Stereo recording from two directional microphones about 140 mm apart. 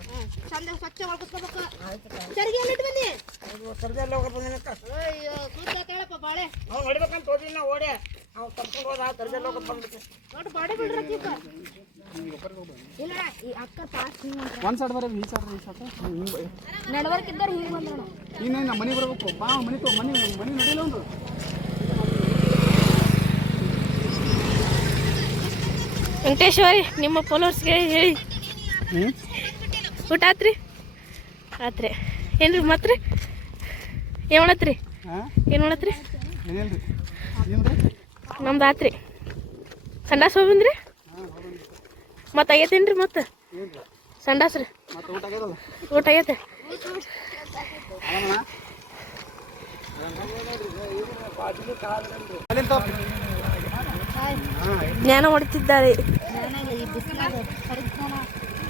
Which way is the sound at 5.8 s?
55° left (ahead or behind).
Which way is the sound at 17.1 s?
20° left (ahead or behind).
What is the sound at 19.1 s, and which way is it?
Speech, 20° right (ahead or behind).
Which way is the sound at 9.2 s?
60° left (ahead or behind).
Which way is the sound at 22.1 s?
45° right (ahead or behind).